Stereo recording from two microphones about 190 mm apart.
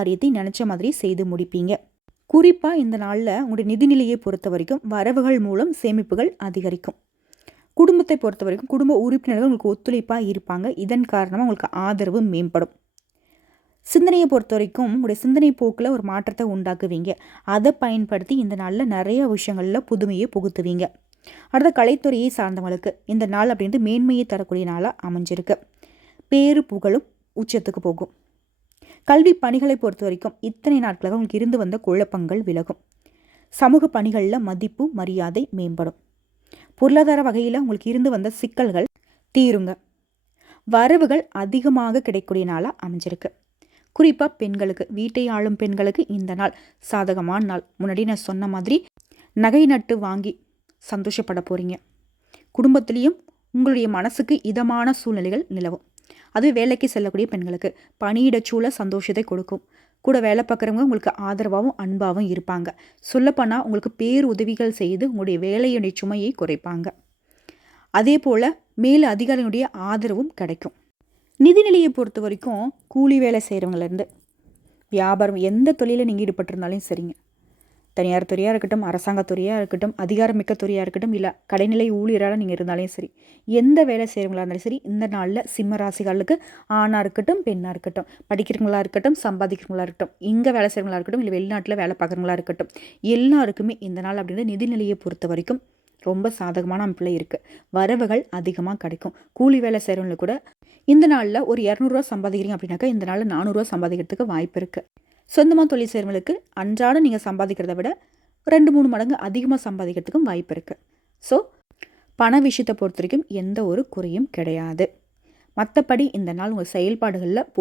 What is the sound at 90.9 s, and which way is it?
A woman's voice, 50° left (ahead or behind).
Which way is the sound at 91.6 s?
5° left (ahead or behind).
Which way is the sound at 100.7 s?
5° right (ahead or behind).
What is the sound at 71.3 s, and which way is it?
A woman's voice, 5° right (ahead or behind).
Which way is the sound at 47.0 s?
Centre (ahead or behind).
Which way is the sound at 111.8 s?
5° right (ahead or behind).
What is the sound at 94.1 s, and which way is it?
Speech, 5° left (ahead or behind).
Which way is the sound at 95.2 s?
Centre (ahead or behind).